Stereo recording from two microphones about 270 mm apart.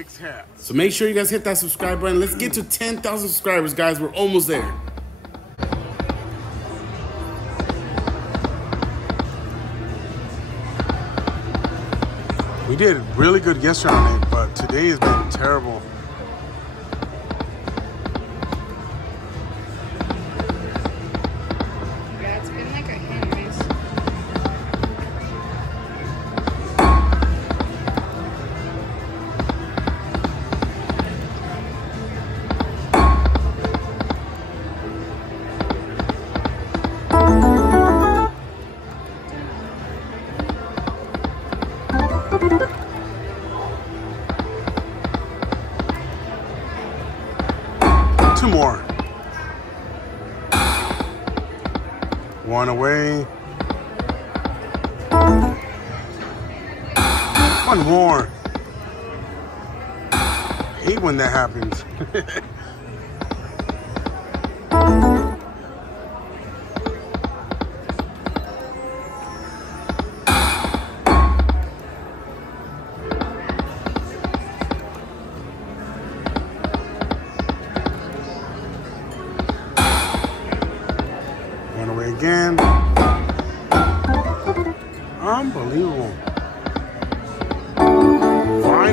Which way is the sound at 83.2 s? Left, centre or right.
Centre.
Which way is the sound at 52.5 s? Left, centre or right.
Centre.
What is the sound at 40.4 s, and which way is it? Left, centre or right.
Music, centre.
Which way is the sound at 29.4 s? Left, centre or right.
Centre.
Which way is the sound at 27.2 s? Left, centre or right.
Centre.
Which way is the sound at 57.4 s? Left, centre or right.
Centre.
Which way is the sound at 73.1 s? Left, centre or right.
Centre.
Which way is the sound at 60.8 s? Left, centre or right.
Centre.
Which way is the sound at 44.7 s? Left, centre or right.
Centre.